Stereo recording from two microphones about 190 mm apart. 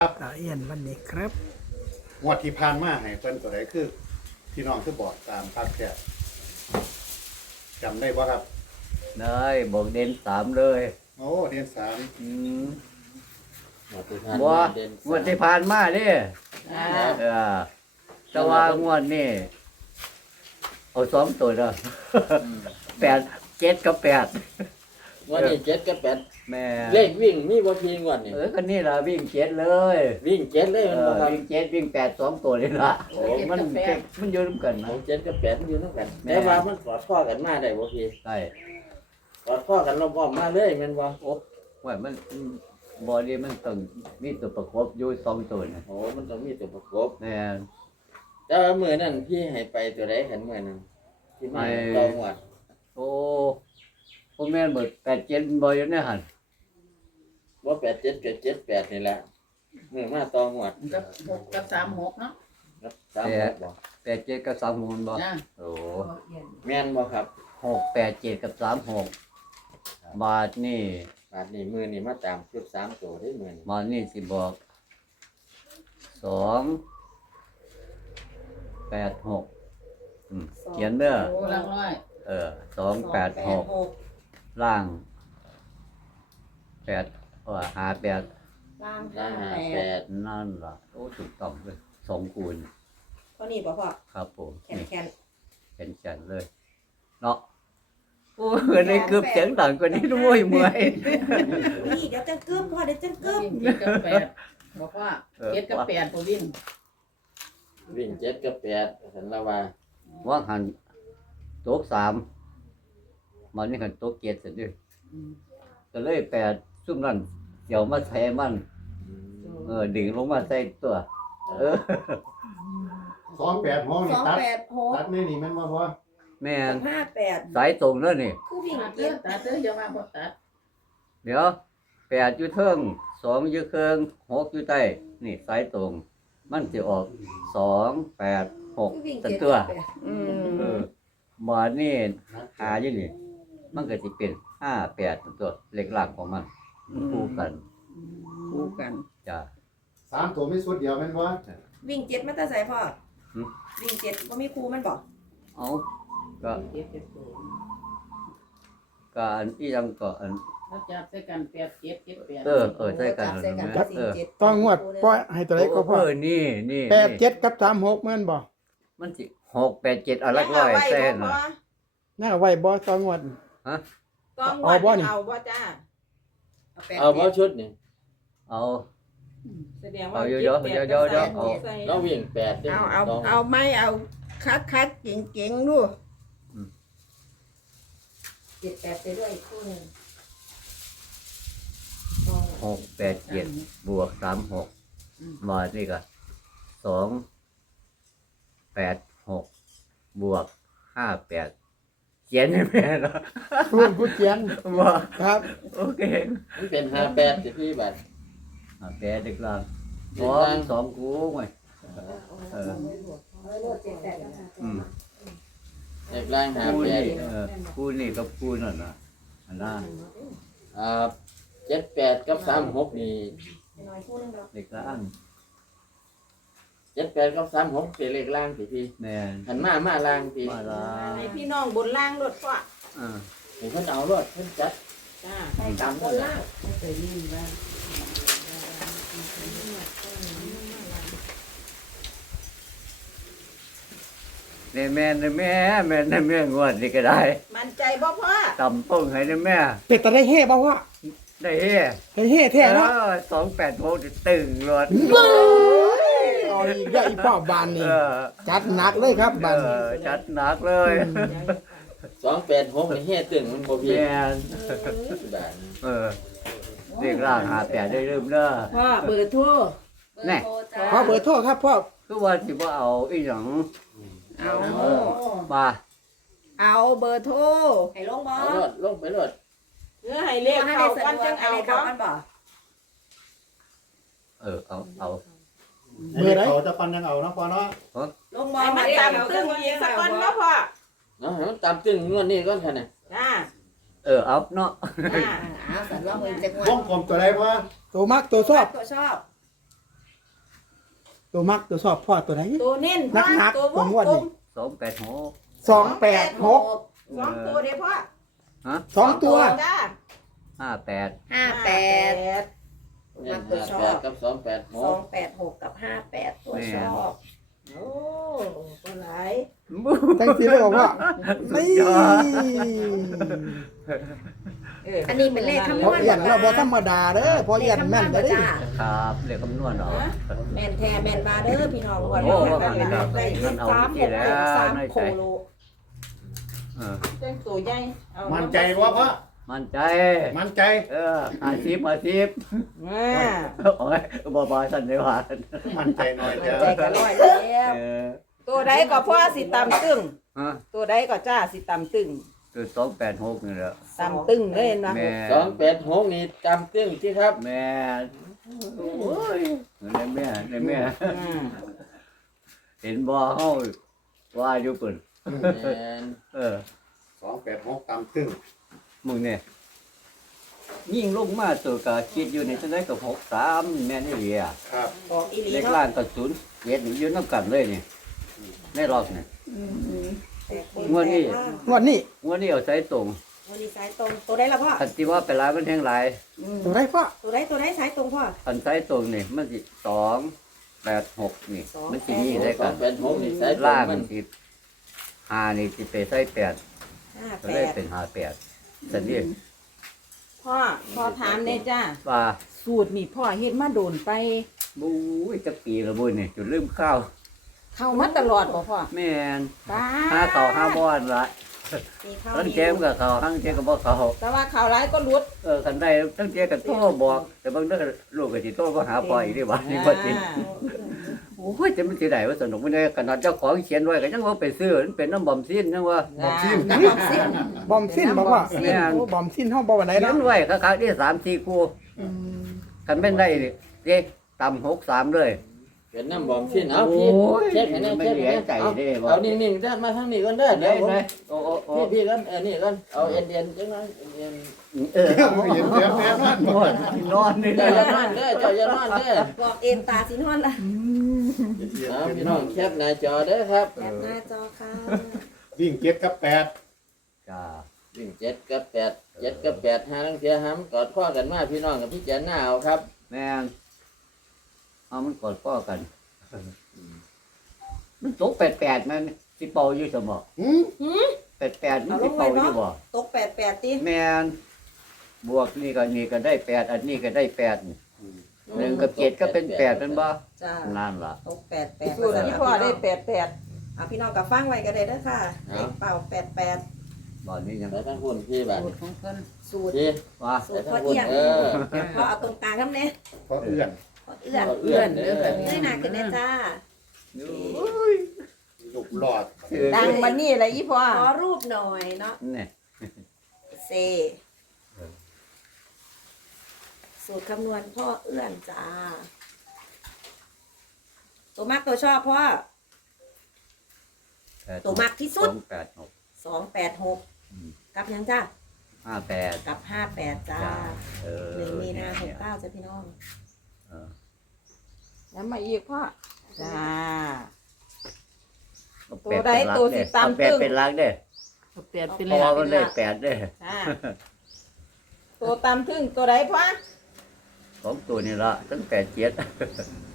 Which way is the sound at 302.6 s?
15° left (ahead or behind).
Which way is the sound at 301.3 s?
25° right (ahead or behind).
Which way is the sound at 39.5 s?
25° left (ahead or behind).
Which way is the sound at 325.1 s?
55° left (ahead or behind).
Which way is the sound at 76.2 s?
5° right (ahead or behind).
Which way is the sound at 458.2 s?
30° left (ahead or behind).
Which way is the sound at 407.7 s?
20° left (ahead or behind).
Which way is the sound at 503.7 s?
55° left (ahead or behind).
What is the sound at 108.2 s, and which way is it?
Speech, 30° left (ahead or behind).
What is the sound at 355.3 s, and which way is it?
Speech, 30° left (ahead or behind).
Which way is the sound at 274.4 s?
60° left (ahead or behind).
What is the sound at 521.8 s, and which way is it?
A woman's voice, 60° left (ahead or behind).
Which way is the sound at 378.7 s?
Centre (ahead or behind).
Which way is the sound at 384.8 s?
5° right (ahead or behind).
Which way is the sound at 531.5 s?
30° right (ahead or behind).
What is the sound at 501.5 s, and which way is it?
Speech, 60° left (ahead or behind).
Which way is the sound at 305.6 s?
15° right (ahead or behind).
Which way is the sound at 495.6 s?
60° left (ahead or behind).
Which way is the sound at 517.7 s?
60° left (ahead or behind).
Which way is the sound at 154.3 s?
60° left (ahead or behind).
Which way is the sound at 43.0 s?
5° right (ahead or behind).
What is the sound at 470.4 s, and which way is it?
Speech, 40° left (ahead or behind).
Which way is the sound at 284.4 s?
5° right (ahead or behind).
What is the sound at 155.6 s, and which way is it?
Speech, 10° right (ahead or behind).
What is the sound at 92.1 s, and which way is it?
Speech, 10° right (ahead or behind).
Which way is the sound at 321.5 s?
20° right (ahead or behind).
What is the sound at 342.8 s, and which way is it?
Speech, 15° left (ahead or behind).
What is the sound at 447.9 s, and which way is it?
Speech, 30° left (ahead or behind).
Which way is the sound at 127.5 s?
10° right (ahead or behind).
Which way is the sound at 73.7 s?
5° right (ahead or behind).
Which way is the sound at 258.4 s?
20° right (ahead or behind).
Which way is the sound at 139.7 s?
55° left (ahead or behind).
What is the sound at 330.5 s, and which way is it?
A woman's voice, 55° left (ahead or behind).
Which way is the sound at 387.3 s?
55° left (ahead or behind).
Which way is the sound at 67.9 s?
5° right (ahead or behind).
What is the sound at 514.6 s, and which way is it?
Speech, 60° left (ahead or behind).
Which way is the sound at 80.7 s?
5° right (ahead or behind).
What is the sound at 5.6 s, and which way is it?
Speech, 40° left (ahead or behind).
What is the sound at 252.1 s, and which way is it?
A woman's voice, 30° right (ahead or behind).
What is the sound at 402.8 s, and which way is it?
Speech, 15° left (ahead or behind).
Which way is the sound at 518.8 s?
5° right (ahead or behind).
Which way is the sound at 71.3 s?
35° left (ahead or behind).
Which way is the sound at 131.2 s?
10° right (ahead or behind).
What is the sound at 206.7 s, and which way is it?
Speech, 30° left (ahead or behind).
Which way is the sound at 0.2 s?
5° right (ahead or behind).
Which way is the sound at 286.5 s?
30° left (ahead or behind).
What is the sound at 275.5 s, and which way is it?
A man's voice, 5° right (ahead or behind).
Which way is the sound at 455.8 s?
45° left (ahead or behind).